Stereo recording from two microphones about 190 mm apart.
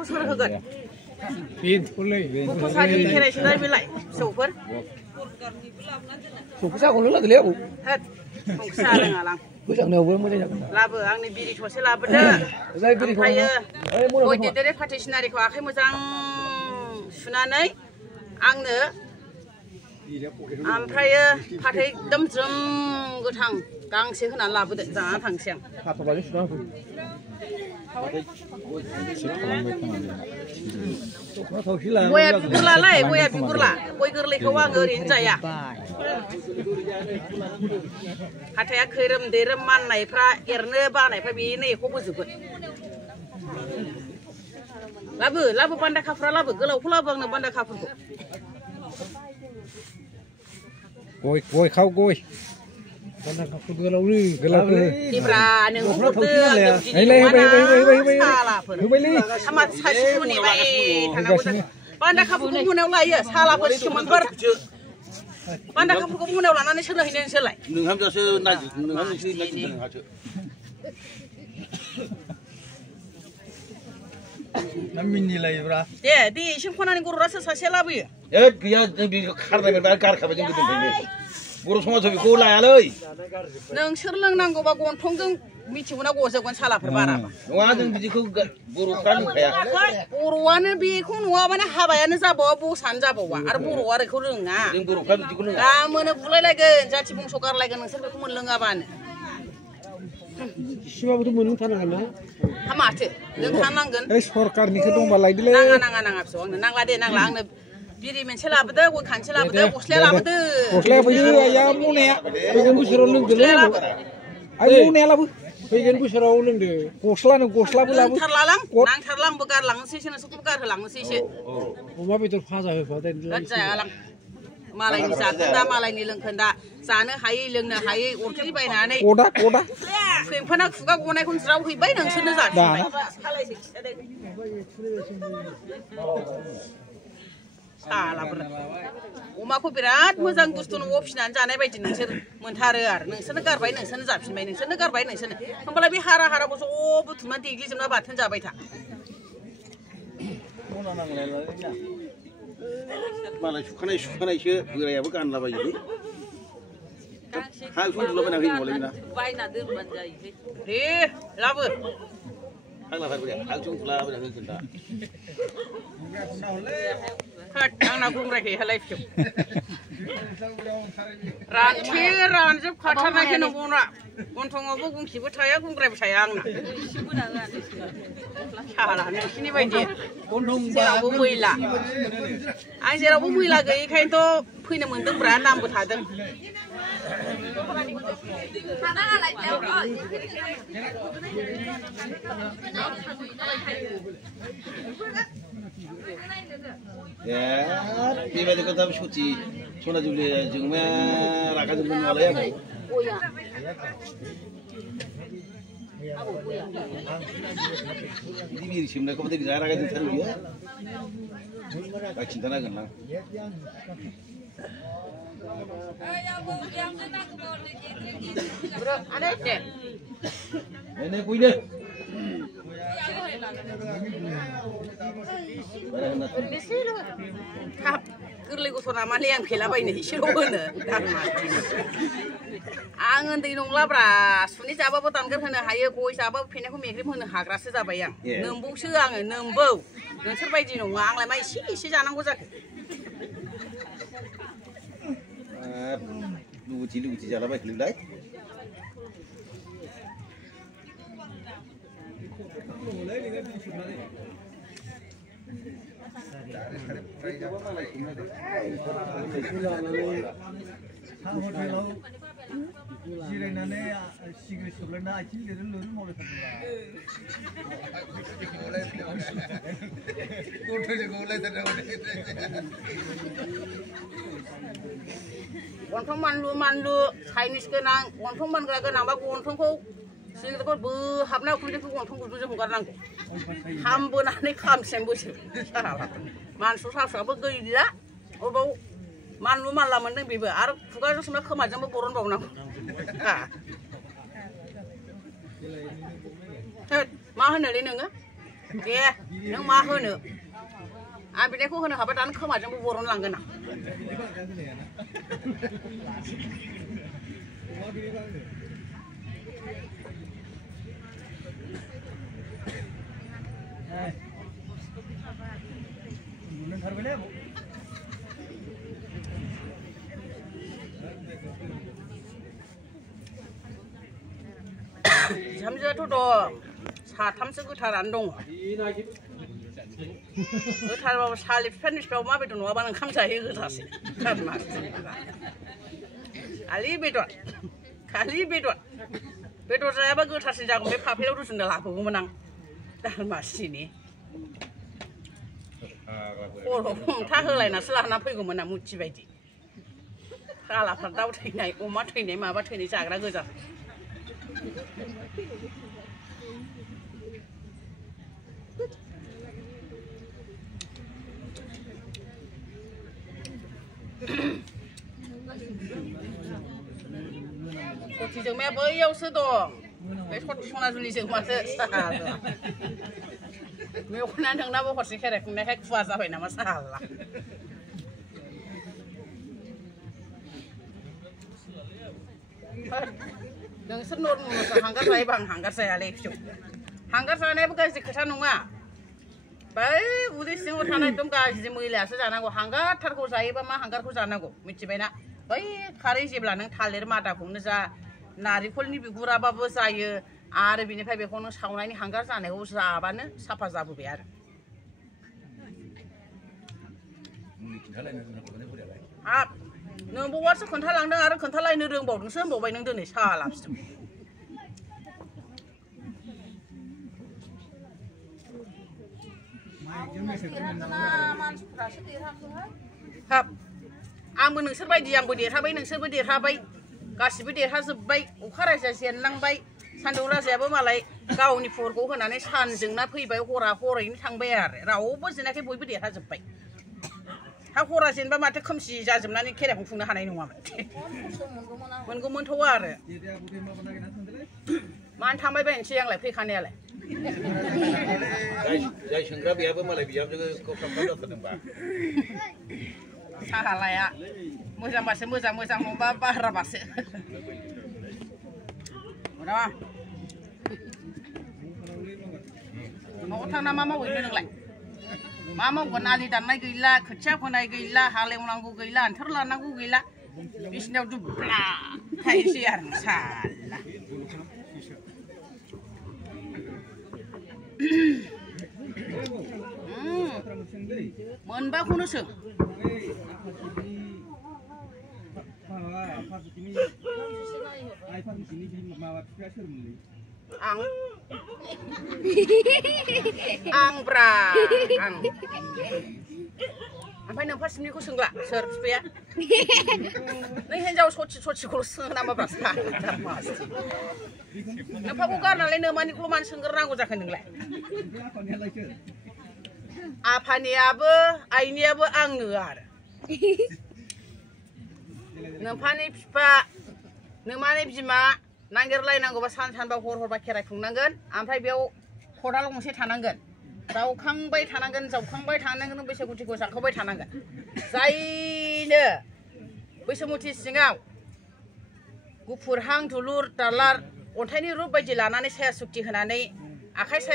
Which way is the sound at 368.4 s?
Centre (ahead or behind).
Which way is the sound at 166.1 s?
50° right (ahead or behind).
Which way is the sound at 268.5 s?
70° right (ahead or behind).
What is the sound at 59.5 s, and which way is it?
A man's voice, 5° right (ahead or behind).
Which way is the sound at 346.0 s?
55° right (ahead or behind).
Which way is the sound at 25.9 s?
65° right (ahead or behind).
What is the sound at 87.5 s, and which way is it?
A man's voice, 60° right (ahead or behind).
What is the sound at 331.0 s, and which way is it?
A man's voice, 5° right (ahead or behind).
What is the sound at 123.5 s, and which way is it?
A woman's voice, centre (ahead or behind).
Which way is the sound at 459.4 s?
Centre (ahead or behind).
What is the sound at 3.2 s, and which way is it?
Speech, 20° right (ahead or behind).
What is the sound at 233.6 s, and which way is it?
Speech, centre (ahead or behind).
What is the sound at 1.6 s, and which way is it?
Speech, 40° left (ahead or behind).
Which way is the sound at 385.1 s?
15° left (ahead or behind).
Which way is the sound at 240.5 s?
5° right (ahead or behind).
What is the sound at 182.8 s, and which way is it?
Speech, centre (ahead or behind).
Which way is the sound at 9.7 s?
45° right (ahead or behind).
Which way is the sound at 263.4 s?
70° right (ahead or behind).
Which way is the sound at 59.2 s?
15° left (ahead or behind).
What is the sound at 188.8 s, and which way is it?
Speech, 10° right (ahead or behind).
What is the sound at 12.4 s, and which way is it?
Speech, 50° right (ahead or behind).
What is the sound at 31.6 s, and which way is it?
Speech, 65° right (ahead or behind).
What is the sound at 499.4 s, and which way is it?
Speech, 50° right (ahead or behind).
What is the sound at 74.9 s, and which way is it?
A man's voice, 60° right (ahead or behind).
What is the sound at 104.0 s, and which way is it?
A man's voice, 35° left (ahead or behind).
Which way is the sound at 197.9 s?
30° right (ahead or behind).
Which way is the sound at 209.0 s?
50° right (ahead or behind).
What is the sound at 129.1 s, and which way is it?
Speech, 35° left (ahead or behind).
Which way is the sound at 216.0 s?
30° left (ahead or behind).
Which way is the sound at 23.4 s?
Centre (ahead or behind).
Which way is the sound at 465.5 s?
Centre (ahead or behind).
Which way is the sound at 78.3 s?
55° right (ahead or behind).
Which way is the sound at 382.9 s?
10° left (ahead or behind).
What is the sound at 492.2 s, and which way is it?
Speech, 50° right (ahead or behind).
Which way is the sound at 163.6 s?
20° right (ahead or behind).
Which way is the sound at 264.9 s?
60° right (ahead or behind).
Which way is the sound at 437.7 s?
5° right (ahead or behind).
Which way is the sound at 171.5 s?
Centre (ahead or behind).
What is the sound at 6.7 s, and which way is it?
Speech, 55° right (ahead or behind).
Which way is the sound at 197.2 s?
55° right (ahead or behind).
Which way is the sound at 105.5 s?
5° right (ahead or behind).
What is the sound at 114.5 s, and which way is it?
A man's voice, 35° left (ahead or behind).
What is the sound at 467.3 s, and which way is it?
A man's voice, centre (ahead or behind).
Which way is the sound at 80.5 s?
10° left (ahead or behind).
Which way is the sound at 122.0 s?
40° left (ahead or behind).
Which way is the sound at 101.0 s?
40° left (ahead or behind).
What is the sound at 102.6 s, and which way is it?
A man's voice, centre (ahead or behind).